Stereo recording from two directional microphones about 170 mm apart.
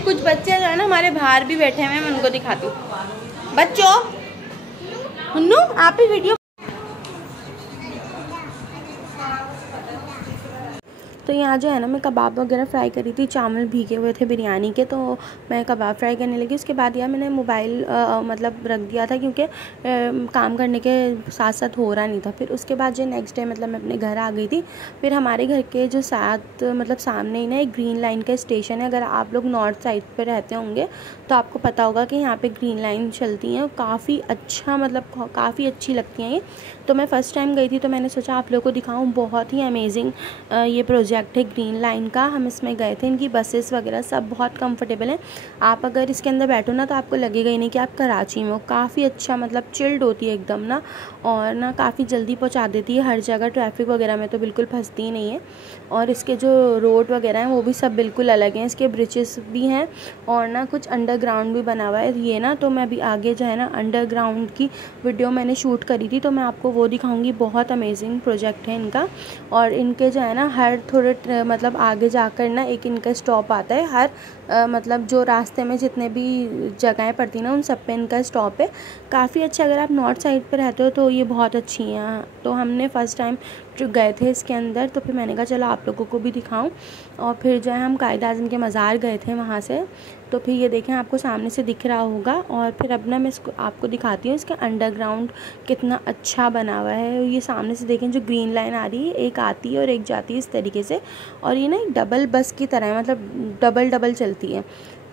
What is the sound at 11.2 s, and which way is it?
A woman's voice, 30° right (ahead or behind).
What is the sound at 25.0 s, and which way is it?
A woman's voice, 30° right (ahead or behind).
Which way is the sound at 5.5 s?
15° left (ahead or behind).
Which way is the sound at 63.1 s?
25° right (ahead or behind).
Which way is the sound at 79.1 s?
35° right (ahead or behind).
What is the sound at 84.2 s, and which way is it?
A woman's voice, 20° right (ahead or behind).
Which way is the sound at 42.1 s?
20° right (ahead or behind).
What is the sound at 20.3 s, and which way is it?
A woman's voice, 30° right (ahead or behind).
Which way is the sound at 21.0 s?
30° right (ahead or behind).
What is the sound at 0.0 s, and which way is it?
A woman's voice, 5° left (ahead or behind).